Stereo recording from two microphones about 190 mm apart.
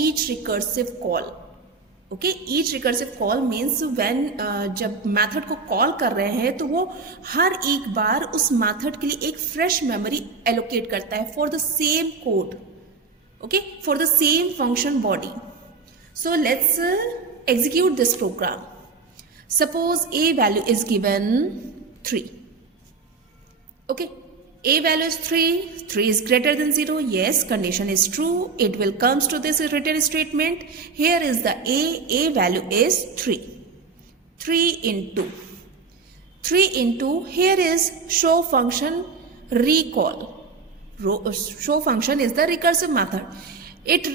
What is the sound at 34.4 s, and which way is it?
A woman's voice, 50° right (ahead or behind).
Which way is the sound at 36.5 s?
55° right (ahead or behind).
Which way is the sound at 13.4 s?
55° right (ahead or behind).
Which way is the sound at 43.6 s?
55° right (ahead or behind).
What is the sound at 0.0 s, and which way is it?
A woman's voice, 55° right (ahead or behind).